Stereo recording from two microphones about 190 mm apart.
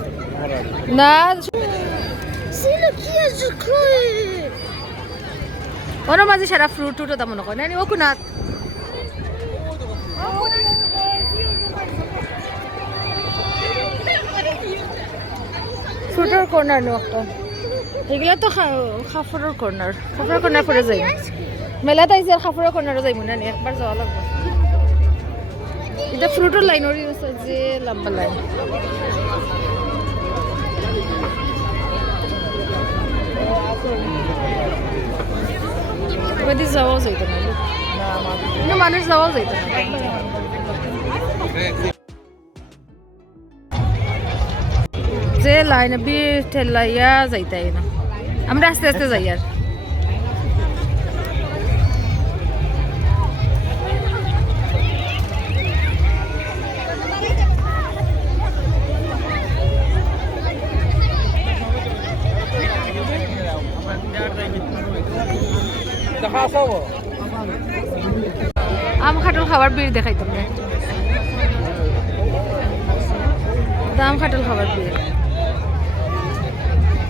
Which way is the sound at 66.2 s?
10° right (ahead or behind).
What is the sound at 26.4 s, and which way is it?
Speech, 40° right (ahead or behind).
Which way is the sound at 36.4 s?
30° right (ahead or behind).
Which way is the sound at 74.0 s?
Centre (ahead or behind).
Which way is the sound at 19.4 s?
20° right (ahead or behind).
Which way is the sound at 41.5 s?
55° right (ahead or behind).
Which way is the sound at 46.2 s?
5° right (ahead or behind).